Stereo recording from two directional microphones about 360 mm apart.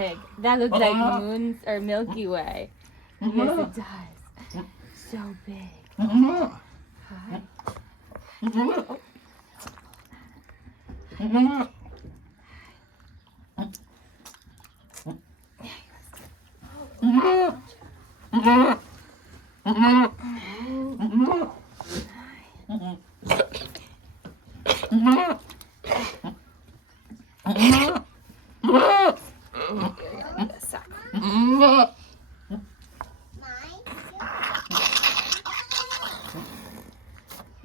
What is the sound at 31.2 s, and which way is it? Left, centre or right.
Goat, right.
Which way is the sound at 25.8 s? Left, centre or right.
Right.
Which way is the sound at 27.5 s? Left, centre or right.
Centre.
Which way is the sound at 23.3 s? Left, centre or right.
Right.